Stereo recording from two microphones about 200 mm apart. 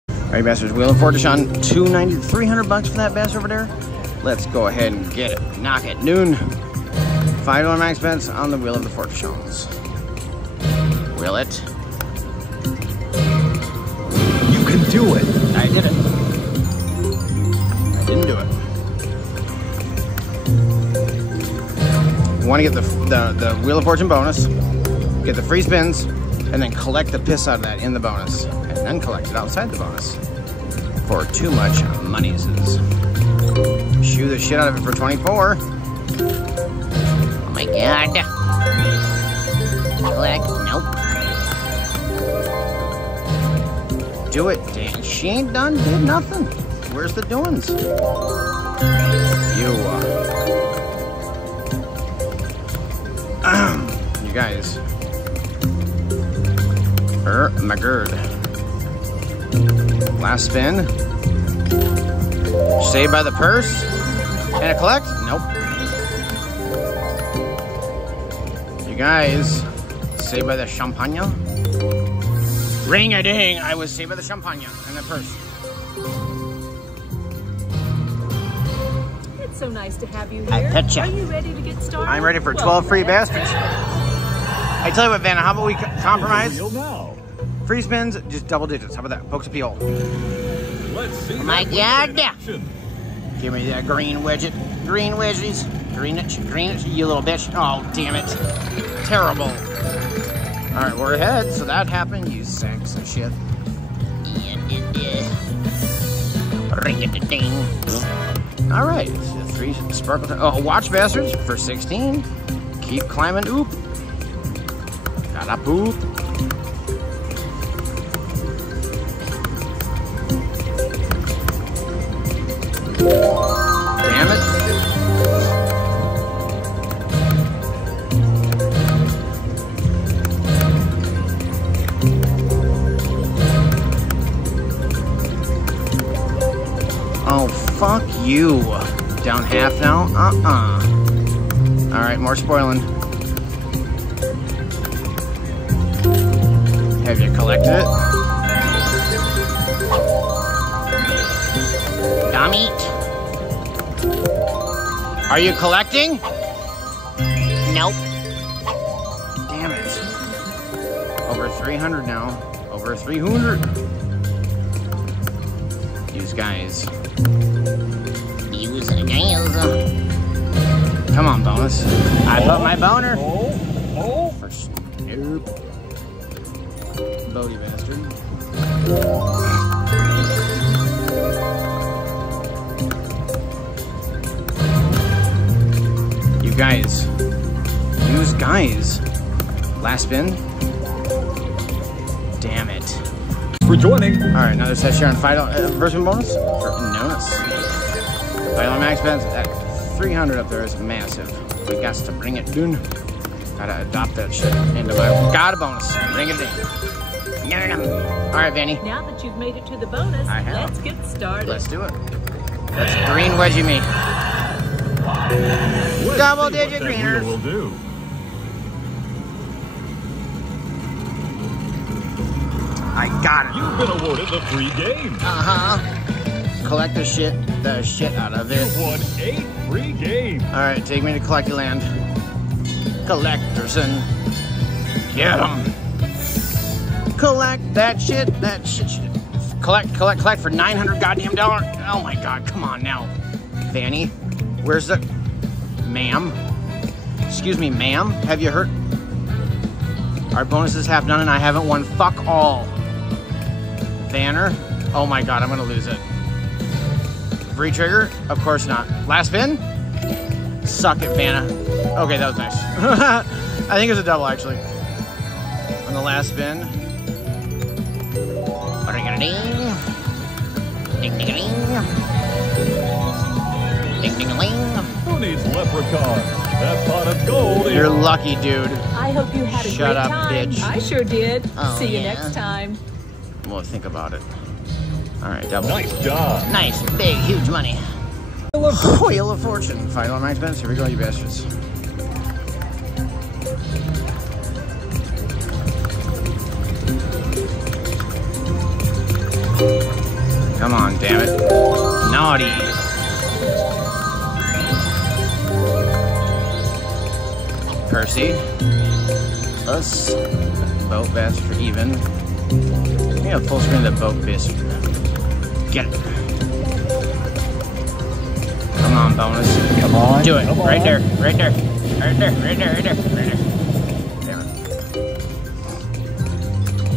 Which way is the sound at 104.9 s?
5° left (ahead or behind).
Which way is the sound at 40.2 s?
5° left (ahead or behind).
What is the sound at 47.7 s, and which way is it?
Speech, 20° left (ahead or behind).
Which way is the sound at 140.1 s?
5° left (ahead or behind).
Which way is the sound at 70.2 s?
5° left (ahead or behind).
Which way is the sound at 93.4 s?
10° left (ahead or behind).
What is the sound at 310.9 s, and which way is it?
Speech, 5° left (ahead or behind).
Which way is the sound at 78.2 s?
20° left (ahead or behind).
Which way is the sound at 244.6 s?
5° left (ahead or behind).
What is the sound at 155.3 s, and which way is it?
Speech, centre (ahead or behind).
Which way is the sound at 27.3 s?
15° left (ahead or behind).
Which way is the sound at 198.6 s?
5° left (ahead or behind).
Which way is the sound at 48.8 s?
20° left (ahead or behind).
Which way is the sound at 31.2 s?
5° left (ahead or behind).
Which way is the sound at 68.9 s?
5° left (ahead or behind).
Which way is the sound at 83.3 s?
5° right (ahead or behind).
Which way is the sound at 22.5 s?
10° left (ahead or behind).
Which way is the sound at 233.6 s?
5° left (ahead or behind).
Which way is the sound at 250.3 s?
5° left (ahead or behind).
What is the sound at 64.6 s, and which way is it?
Music, 5° left (ahead or behind).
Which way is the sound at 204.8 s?
5° left (ahead or behind).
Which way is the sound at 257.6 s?
5° left (ahead or behind).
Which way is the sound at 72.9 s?
10° left (ahead or behind).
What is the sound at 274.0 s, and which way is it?
Speech, 5° left (ahead or behind).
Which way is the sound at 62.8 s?
5° left (ahead or behind).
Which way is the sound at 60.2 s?
5° left (ahead or behind).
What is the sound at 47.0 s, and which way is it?
Speech, 5° left (ahead or behind).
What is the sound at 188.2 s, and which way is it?
Speech, 5° left (ahead or behind).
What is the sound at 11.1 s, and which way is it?
Speech, centre (ahead or behind).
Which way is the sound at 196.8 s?
5° left (ahead or behind).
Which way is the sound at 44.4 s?
5° left (ahead or behind).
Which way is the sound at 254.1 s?
5° left (ahead or behind).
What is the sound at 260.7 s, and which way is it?
Speech, 5° left (ahead or behind).